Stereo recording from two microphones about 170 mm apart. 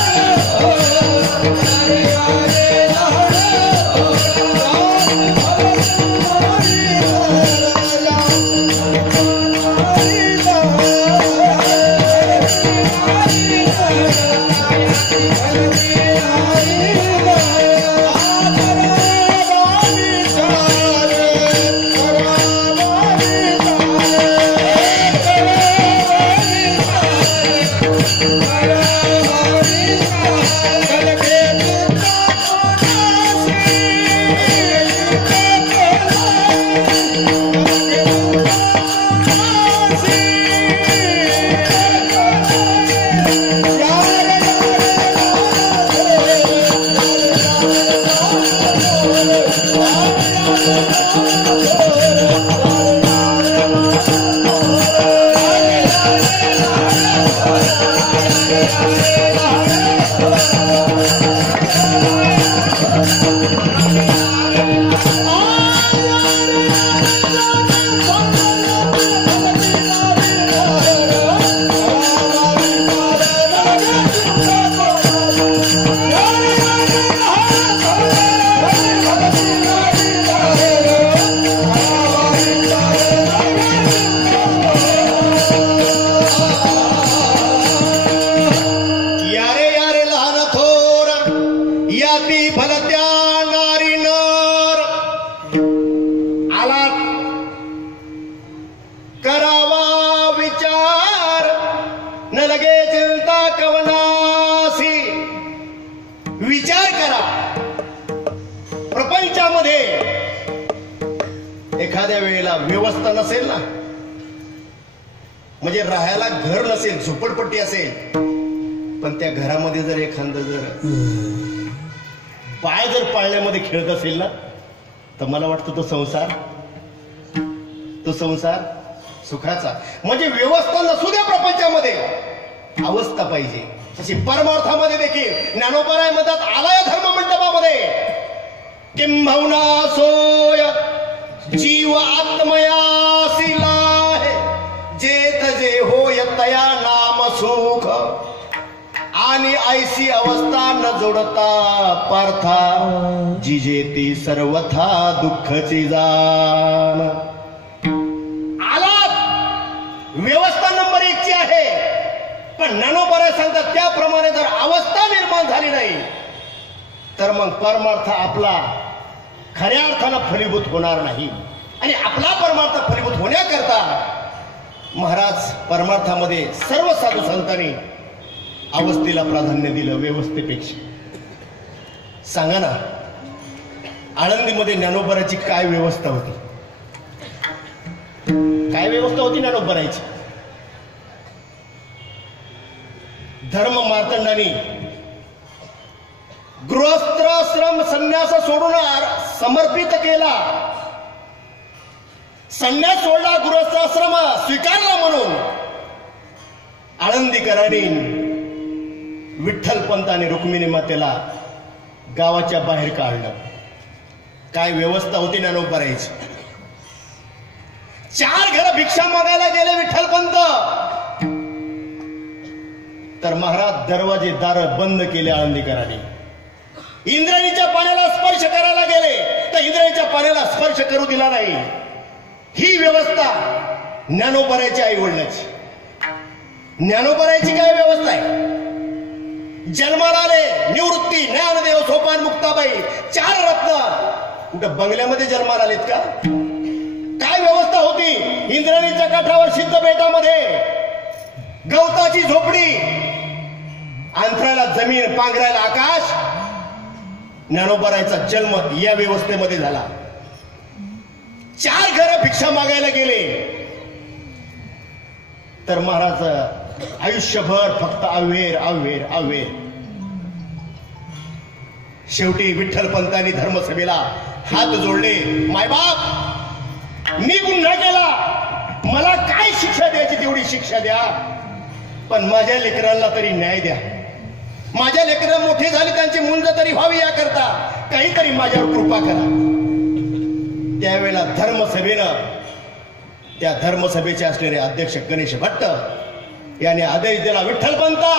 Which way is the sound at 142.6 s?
15° left (ahead or behind).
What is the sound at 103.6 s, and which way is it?
Music, 35° right (ahead or behind).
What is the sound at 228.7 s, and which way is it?
A man's voice, 20° left (ahead or behind).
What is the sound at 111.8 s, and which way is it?
A man's voice, 15° left (ahead or behind).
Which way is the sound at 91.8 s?
65° left (ahead or behind).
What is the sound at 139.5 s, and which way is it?
Mantra, 35° right (ahead or behind).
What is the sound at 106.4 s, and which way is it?
Music, 15° left (ahead or behind).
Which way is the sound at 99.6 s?
40° right (ahead or behind).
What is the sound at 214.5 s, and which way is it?
A man's voice, 15° left (ahead or behind).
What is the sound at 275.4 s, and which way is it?
A man's voice, 20° left (ahead or behind).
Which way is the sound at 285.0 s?
35° right (ahead or behind).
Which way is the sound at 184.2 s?
35° right (ahead or behind).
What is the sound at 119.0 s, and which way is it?
A man's voice, 15° left (ahead or behind).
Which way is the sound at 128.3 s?
15° left (ahead or behind).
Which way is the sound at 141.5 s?
35° right (ahead or behind).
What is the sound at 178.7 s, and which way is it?
A man's voice, 20° left (ahead or behind).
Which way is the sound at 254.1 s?
20° left (ahead or behind).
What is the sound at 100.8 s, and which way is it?
Music, 15° left (ahead or behind).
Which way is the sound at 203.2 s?
20° left (ahead or behind).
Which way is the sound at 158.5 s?
20° left (ahead or behind).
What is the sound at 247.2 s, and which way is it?
A man's voice, 15° left (ahead or behind).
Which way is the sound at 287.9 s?
20° left (ahead or behind).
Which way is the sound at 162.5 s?
20° left (ahead or behind).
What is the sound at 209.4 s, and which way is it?
A man's voice, 20° left (ahead or behind).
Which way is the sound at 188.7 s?
20° left (ahead or behind).